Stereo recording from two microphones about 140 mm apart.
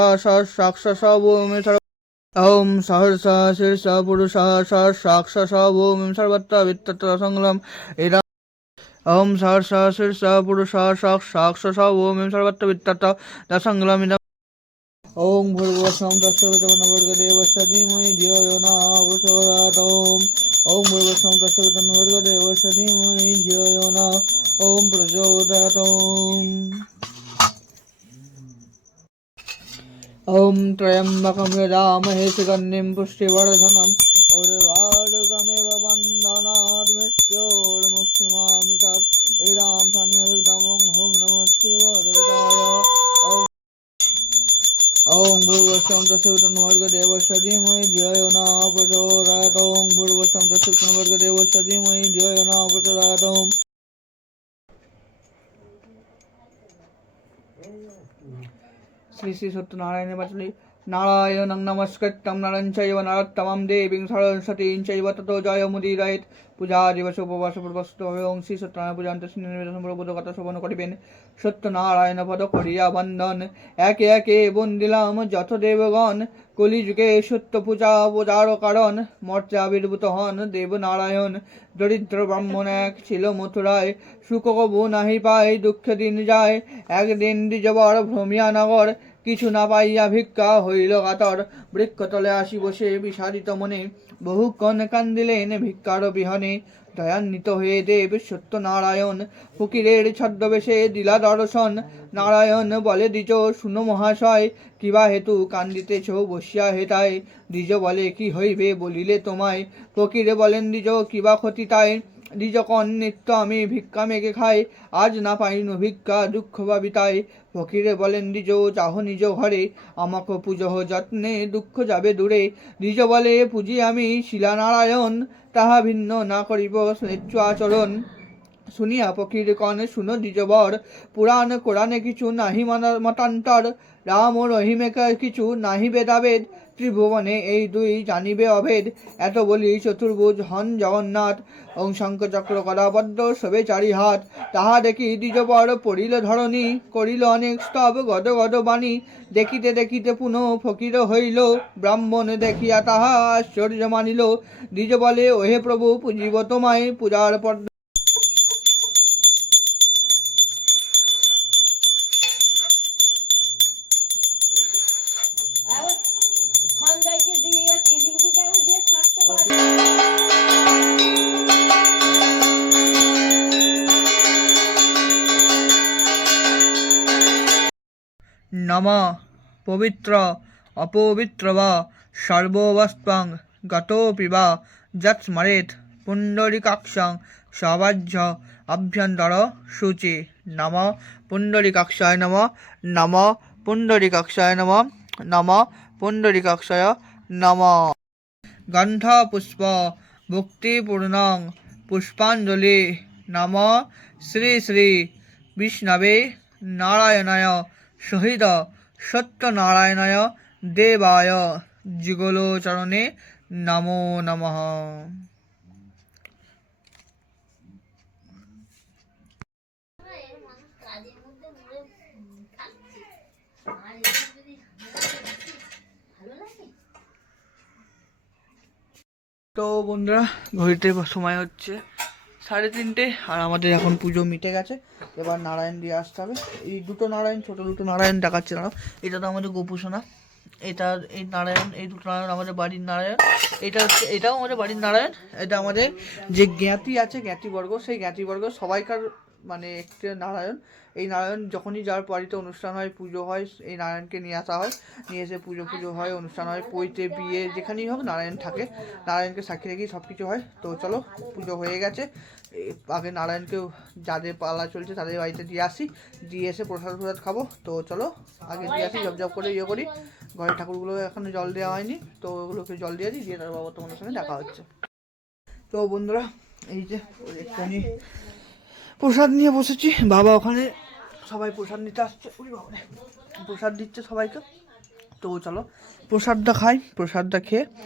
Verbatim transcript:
साक्षस भूमि ओम सहर्ष शीर्ष पुरुष साक्षस भूमि सर्वत्र वित्तत्र संगलम इदं ओम सहर्ष शीर्ष पुरुष साक्षस भूमि सर्वत्र वित्तत्र दसंगलम इदं ओम भूर्भुवस्सं तस्सवितुर्वरेण्यं देवस्य धीमहि धियो यो न प्रचोदयात् ओम ओम भूर्भुवस्सं तस्सवितुर्वरेण्यं देवस्य धीमहि धियो यो न ओम प्रचोदयात् ओम ओम त्र्यंबकं यजामहे सुगन्धिं पुष्टिवर्धनम् उर्वारुकमेव बन्धनात् मृत्योर्मुक्षीमामृतात् इदं संयुक्तं ओं नमः शिवाय ओं भूर्भुवस्सं तस्सवितुर्वरेण्यं देवस्य धीमहि धियो यो न प्रचोदयात् ओं भूर्भुवस्सं तस्सवितुर्वरेण्यं देवस्य धीमहि धियो यो न प्रचोदयात् ओं श्री श्री सत्यनारायण वचने नारायणं नमस्कृत्यं नरं चैव नरोत्तमं देवीं सरस्वतीं चैव ततो जयमुदीरयेत् पूजा दिवस उपवास पूर्वस्तु ओं श्री सत्यनारायण पूजान्त श्री निवेदन প্রভূত কথা শ্রবণ করিবেন সত্যনারায়ণ পদ করিয়া বন্দন একে একে বন্দিলাম যত দেবগণ কলিযুগে সত্য পূজা পূজার কারণ মর্তে আবির্ভূত হন দেবনারায়ণ দরিদ্র ব্রাহ্মণ এক ছিল মথুরায় সুখ কবু নাহি পায় দুঃখ দিন যায় একদিন দ্বিজবর ভ্রমিয়া নগর কিছু না পাইয়া ভিক্ষা হইল কাতর বৃক্ষতলে আসি বসে বিষাদিত মনে বহুক্ষণ কান্দিলেন ভিক্ষার বিহনে দয়ান্বিত হয়ে দেব সত্যনারায়ণ ফকিরের ছদ্মবেশে দিলা দর্শন নারায়ণ বলে দ্বিজ শুনো মহাশয় কিবা হেতু কান্দিতেছ বসিয়া হেতায় দ্বিজ বলে কি হইবে বলিলে তোমায় ফকিরে বলেন দ্বিজ কিবা ক্ষতি তাই দ্বিজ কন নিত্য আমি ভিক্ষা মেঘে খাই আজ না পাইনু ভিক্ষা দুঃখ ভাবিতাই ফকিরে বলেন দ্বিজ যাহ নিজ ঘরে আমাকে পুজো যত্নে দুঃখ যাবে দূরে দ্বিজ বলে পুজি আমি শিলানারায়ণ তাহা ভিন্ন না করিব স্লেচ্ছ আচরণ শুনিয়া ফকির কন শুনো দ্বিজবর পুরাণ কোরআনে কিছু নাহি মতান্তর রাম ও রহিমে কিছু নাহি বেদাবেদ ত্রিভুবনে এই দুই জানিবে অভেদ এত বলি চতুর্ভুজ হন জগন্নাথ ওং শঙ্খচক্র কদাবদ্ধ শোভে চারি হাত তাহা দেখি দ্বিজবর পড়িল ধরণী করিল অনেক স্তব গদ গদ বাণী দেখিতে দেখিতে পুনঃ ফকির হইল ব্রাহ্মণ দেখিয়া তাহা আশ্চর্য মানিল দ্বিজ বলে ওহে প্রভু পুজিব তোমায় পূজার পর नमः पवित्र अपवित्र वा सर्वोवस्त्वं गतोऽपि वा यत्स्मरेत् पुण्डरीकाक्षं सवाज्य अभ्यन्तर शुचि नमः पुण्डरीकाक्षाय नमः नमः पुण्डरीकाक्षाय नमः नमः पुण्डरीकाक्षाय नमः गन्धपुष्प भक्तिपूर्णं पुष्पाञ्जलि नमः श्री श्री विष्णवे नारायणाय शहीद सत्यनारायणाय देवाय जुगलोचरणे नमो नमः। তো বন্ধুরা ঘড়িতে সময় হচ্ছে সাড়ে তিনটে আর আমাদের এখন পুজো মিটে গেছে এবার নারায়ণ দিয়ে আসতে হবে এই দুটো নারায়ণ ছোটো দুটো নারায়ণ দেখাচ্ছে না এটা তো আমাদের গোপুসোনা এটা এই নারায়ণ এই দুটো নারায়ণ আমাদের বাড়ির নারায়ণ এটা হচ্ছে এটাও আমাদের বাড়ির নারায়ণ এটা আমাদের যে জ্ঞাতি আছে জ্ঞাতিবর্গ সেই জ্ঞাতিবর্গ সবাইকার মানে একটি নারায়ণ এই নারায়ণ যখনই যার বাড়িতে অনুষ্ঠান হয় পুজো হয় এই নারায়ণকে নিয়ে আসা হয় নিয়ে এসে পুজো পুজো হয় অনুষ্ঠান হয় পৈতে বিয়ে যেখানেই হোক নারায়ণ থাকে নারায়ণকে সাক্ষী রেখেই সব কিছু হয় তো চলো পুজো হয়ে গেছে আগে নারায়ণকেও যাদের পালা চলছে তাদের বাড়িতে দিয়ে আসি দিয়ে এসে প্রসাদ প্রসাদ খাবো তো চলো আগে দিয়ে আসি জব জব করে ইয়ে করি ঘরের ঠাকুরগুলো এখনো জল দেওয়া হয়নি তো ওগুলোকে জল দিয়ে দিই দিয়ে তার বাবা তোমাদের সঙ্গে দেখা হচ্ছে তো বন্ধুরা এই যে একটুখানি প্রসাদ নিয়ে বসেছি বাবা ওখানে সবাই প্রসাদ নিতে আসছে প্রসাদ দিচ্ছে সবাইকে তো চলো প্রসাদটা খাই প্রসাদটা খেয়ে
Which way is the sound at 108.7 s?
20° left (ahead or behind).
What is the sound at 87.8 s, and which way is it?
Speech, 20° left (ahead or behind).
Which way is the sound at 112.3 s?
20° left (ahead or behind).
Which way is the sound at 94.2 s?
25° left (ahead or behind).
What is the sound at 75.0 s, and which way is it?
Speech, 20° left (ahead or behind).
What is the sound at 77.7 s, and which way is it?
Speech, 10° right (ahead or behind).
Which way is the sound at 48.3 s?
30° right (ahead or behind).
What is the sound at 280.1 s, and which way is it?
Speech, 60° right (ahead or behind).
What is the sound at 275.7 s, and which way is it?
Speech, 15° left (ahead or behind).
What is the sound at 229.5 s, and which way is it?
Speech, 15° left (ahead or behind).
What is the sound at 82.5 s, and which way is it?
Speech, 20° left (ahead or behind).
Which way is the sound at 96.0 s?
20° left (ahead or behind).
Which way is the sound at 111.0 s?
5° right (ahead or behind).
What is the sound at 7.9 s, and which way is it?
Music, 25° right (ahead or behind).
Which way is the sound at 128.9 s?
20° left (ahead or behind).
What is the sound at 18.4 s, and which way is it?
Music, 25° right (ahead or behind).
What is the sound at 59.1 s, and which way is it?
Speech, 20° left (ahead or behind).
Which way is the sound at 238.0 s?
10° left (ahead or behind).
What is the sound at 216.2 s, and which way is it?
Chewing, 15° left (ahead or behind).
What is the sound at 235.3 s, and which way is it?
Speech, 20° left (ahead or behind).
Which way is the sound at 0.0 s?
30° left (ahead or behind).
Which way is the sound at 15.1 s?
25° right (ahead or behind).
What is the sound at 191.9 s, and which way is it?
Speech, 30° left (ahead or behind).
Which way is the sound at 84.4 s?
10° right (ahead or behind).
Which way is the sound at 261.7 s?
5° left (ahead or behind).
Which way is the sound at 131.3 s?
25° left (ahead or behind).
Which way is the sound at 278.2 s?
30° right (ahead or behind).